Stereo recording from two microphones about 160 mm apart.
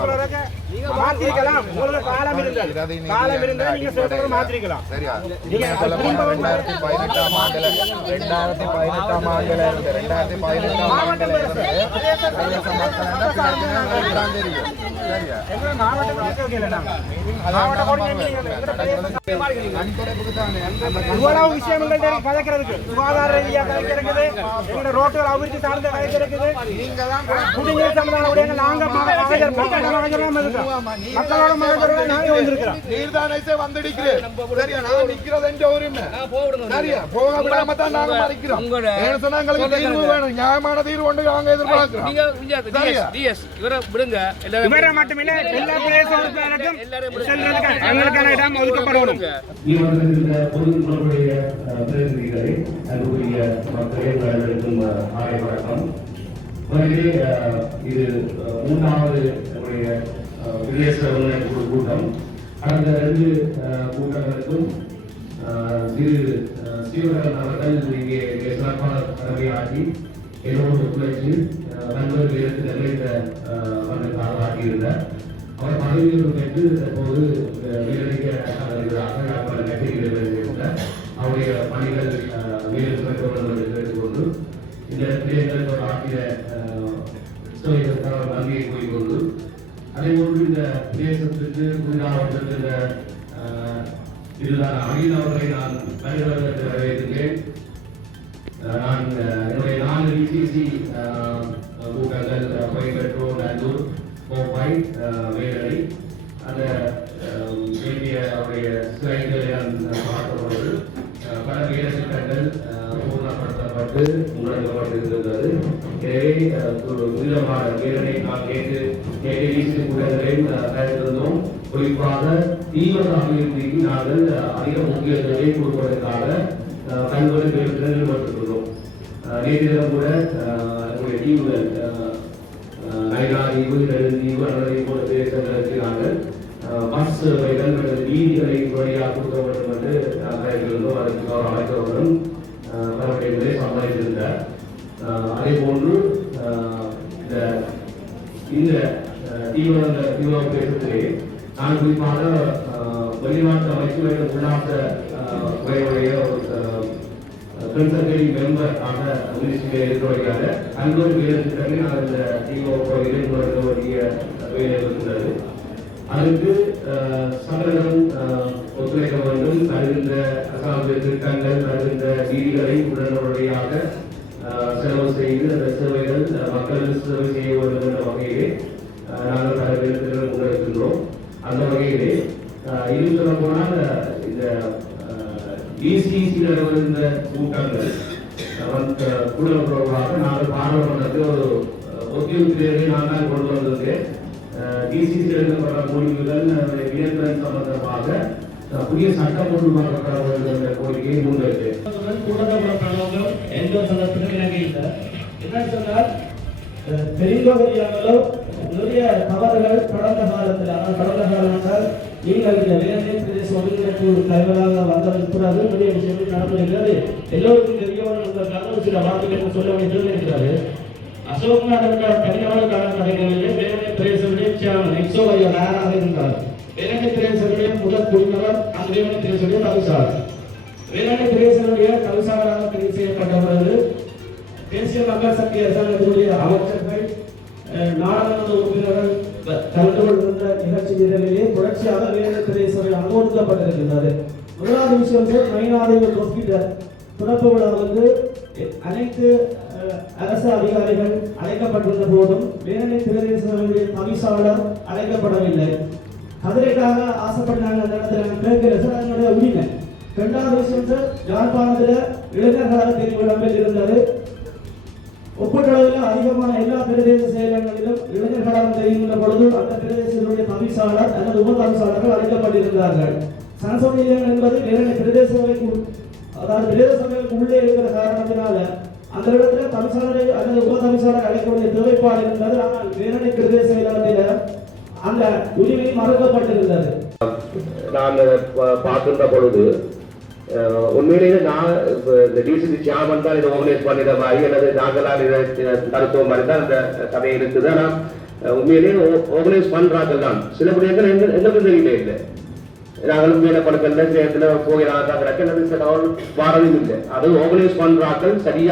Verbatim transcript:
மாத்திருக்கலாம். உங்களுக்கு காலம் இருந்தது, காலம் இருந்தது நீங்க சொல்றது மாத்திருக்கலாம். சரியா? நீங்க ரெண்டாயிரத்தி பதினெட்டாம் ஆண்டுல ரெண்டாயிரத்தி பதினெட்டாம் ஆண்டுல இருந்து ரெண்டாயிரத்தி பதினெட்டாம் ஆண்டுல இருந்து சரியா? எங்க மாவட்ட இவ்வளவு விஷயங்கள் கதைக்கிறதுக்கு சுகாதார ரீதியா கதைக்கிறது, எங்களோட ரோட்டுகள் அபிவிருத்தி சார்ந்த கதைக்கிறது. நீங்க தான் குடிநீர் சம்பந்தமான நாங்க மக்களோட மகஜரோட நாங்க வந்திருக்கிறோம். நீர்தானே வந்திருக்கிறேன். சரியா? நான் நிக்கிறது என்ற உரிமை. சரியா? போக விடாம தான் நாங்க மறிக்கிறோம். ஏன்னு சொன்னா எங்களுக்கு தீர்வு வேணும், நியாயமான தீர்வு ஒன்று நாங்க எதிர்பார்க்கிறோம். இவரை விடுங்க. இவரை மட்டுமில்லை எல்லா பிரதேச உறுப்பினருக்கும் எங்களுக்கான இடம் ஒதுக்கப்படணும். பிரதிநிதிகளை அதுக்குரிய மக்களுக்கும் மாலை வணக்கம். இது மூன்றாவது பிரதேச ஒருங்கிணைப்பு கூட்டம். கடந்த ரெண்டு கூட்டங்களுக்கும் திரு ஸ்ரீவரன் அவர்கள் இங்கே சிறப்பான கடமையாற்றி என்னோடு ஒத்துழைத்து நண்பர்கள் எடுத்து நிறைந்த வந்ததாக ஆகியிருந்தார். அவர் பதவியில் பெற்று தற்போது வீரடிக்கிறாக அவருடைய பணிகள் வேறு சிறப்பு கேட்டுக்கொண்டு இந்த தேர்தல் ஆற்றிய நன்றியை கூறிக்கொண்டு அதே போன்று இந்த தேசத்திற்கு புதிதாக இதுதான் அகில் அவர்களை நான் தலைவர்களுக்கு வரவேற்கிறேன். நான் என்னுடைய நாலு விசிசி கூட்டங்கள் பயிர்பெற்றோ நல்லூர் கோப்பை வேலை அந்த வேண்டிய அவருடைய சிலைகளை நான் பார்க்கப்பட்டது. பல வேலை திட்டங்கள் பூர்ணப்படுத்தப்பட்டு முன்னெடுக்கப்பட்டிருந்தது. எனவே விதமான வேலை நான் கேட்டு கேட்டு வீசி கூட்டங்களையும் தயாரித்திருந்தோம். குறிப்பாக தீவிர அபிவிருத்திக்கு நாங்கள் அதிக முக்கியத்துவத்தை கொடுப்பதற்காக கல்வெளி ஈடுபட்டிருக்கிறோம். நேற்றிடம் கூட நம்முடைய தீவுகள் நைலாதீவு நெடுந்தீவு அல்லது போன்ற பிரதேசங்களுக்கு நாங்கள் பஸ் சேவைகள் அல்லது வீதிகளை வழியாக கொடுக்க வேண்டும் என்று தயாரித்திருந்தோம். அதற்கு அவர் அமைச்சர்களும் பலவற்றை சம்பாதித்திருந்தார். அதே போன்று இந்த தீவிர தீவிர பிரதேசத்திலே நான் குறிப்பாக வெளிநாட்டு அமைச்சர்கள் உள்நாட்டு உரையுடைய கன்சல்டிங் மெம்பர் ஆன மினிஸ்ட்ரி இருக்கிறவங்க அன்பர் வீரத்துக்கு நான் இந்த திமுக இளைஞர் வேண்டிய வேலை இருந்தது. அதுக்கு சகலம் ஒத்துழைக்க வேண்டும். தருகின்ற அசாமிய திட்டங்கள் தருகின்ற நிதிகளை உடனடியாக செலவு செய்து அந்த சேவைகள் மக்களுக்கு சேவை செய்ய வேண்டும் என்ற வகையிலே நாங்கள் பல விதத்தில் முன்வைக்கின்றோம். அந்த வகையிலே இன்னும் சொல்ல போனால் இந்த டிசிசியில் இருந்த கூட்டங்கள் கூடுதலாக நாங்கள் பாராளுமன்றத்தில் ஒரு ஒத்தியமைப்பை நான் தான் கொண்டு வந்திருக்கேன். டிசிசியில் எடுக்கப்பட்ட முடிவுகள் நியந்திரன் சம்பந்தமாக புதிய சட்டம் உருவாக்கப்பட வேண்டும் என்ற கோரிக்கையை முன்வைத்தேன். எந்த சந்தர்ப்பத்திலும் எனக்கு இல்லை. என்ன சொன்னால் தெரிந்தோ நிறைய தவறுகள் கடந்த காலத்தில், ஆனால் கடந்த காலம் என்றால் நீங்கள் இந்த வேலை பிரதேச ஒருங்கிணைப்பு தலைவராக வந்ததற்கு பிறகு நிறைய விஷயங்கள் நடந்திருக்கிறது. எல்லோருக்கும் தெரியவர்களுக்காக சில வார்த்தைகள் சொல்ல வேண்டியது இருக்கிறது. அசோக் நாடகம் தனியாக காலம் கிடைக்கவில்லை. வேலை பிரதேசனுடைய சேர்மன் எக்ஸோவையா யாராக இருந்தார். வேலை பிரதேசனுடைய முதல் குடிமகன் அந்த வேலை பிரதேசனுடைய தவிசாளர். வேலை பிரதேசனுடைய தவிசாளராக தெரிவு செய்யப்பட்ட பிறகு தேசிய மக்கள் சக்தி அரசாங்கத்தினுடைய அமைச்சர்கள் நாடாளுமன்ற உறுப்பினர்கள் கலந்து கொள்கின்ற நிகழ்ச்சி வீரர்களிலே புரட்சியாக வேலை பிரதேசங்கள் அனுமதிக்கப்பட்டிருக்கின்றது. முதலாவது விஷயம் மைனாதிபதி ஹாஸ்பிட்டல் துறப்பு விழாவுக்கு அனைத்து அரசு அதிகாரிகள் அழைக்கப்பட்டிருந்த போதும் வேலை பிரதேசங்களுடைய தவிசாளர் அழைக்கப்படவில்லை. அதற்காக ஆசைப்பட்டாங்க. அந்த இடத்துல கேட்கிற அதனுடைய உரிமை. இரண்டாவது விஷயம் யாழ்ப்பாணத்தில் இளைஞர்களாக தெரிவு இடம்பெற்று இருந்தது. ஒப்பீட்டளவில் அதிகமான எல்லா பிரதேச செயலகங்களிலும் இளைஞர்களாக தெரிகின்ற பொழுது அந்த பிரதேசங்களுடைய தவிசாளர் அல்லது உப தவிசாளர்கள் அழைக்கப்பட்டிருந்தார்கள். சனசபை நிலையம் என்பது வேலை பிரதேச சபைக்கு அதாவது பிரதேச சபைக்கு உள்ளே இருக்கிற காரணத்தினால அந்த இடத்துல தவிசாளரை அல்லது உப தவிசாளர் அழைக்க வேண்டிய தேவைப்பாடு இருந்தது. ஆனால் வேலை பிரதேச செயலகத்தில் அந்த உரிமை மறுக்கப்பட்டிருந்தது. நான் பார்க்கின்ற பொழுது உண்மையிலேயே நான் இந்த டிசிசி சேர்மன் தான் இதை ஆர்கனைஸ் பண்ணிட மாதிரி அல்லது நாங்களால் இதை தருத்துவம் மாதிரி தான் இந்த சபை இருக்குது. ஆனால் உண்மையிலேயே ஆர்கனைஸ் பண்ணுறாங்க தான். சில விடயங்கள் எங்க எங்களுக்கு தெரியல இல்லை. நாங்களும் மேலே படுக்கல சேர்த்துல போகிறாங்க தான் கிடக்கு வாரதும் இல்லை. அது ஆர்கனைஸ் பண்ணுறாக்கள் சரியா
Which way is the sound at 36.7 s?
Centre (ahead or behind).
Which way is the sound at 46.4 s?
50° left (ahead or behind).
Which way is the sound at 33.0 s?
Centre (ahead or behind).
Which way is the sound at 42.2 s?
5° right (ahead or behind).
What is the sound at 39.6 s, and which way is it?
Speech, 5° right (ahead or behind).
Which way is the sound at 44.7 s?
80° left.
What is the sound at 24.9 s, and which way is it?
Speech, 5° left (ahead or behind).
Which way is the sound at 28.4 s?
15° left (ahead or behind).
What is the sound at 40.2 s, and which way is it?
Speech, 15° left (ahead or behind).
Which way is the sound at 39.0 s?
20° left (ahead or behind).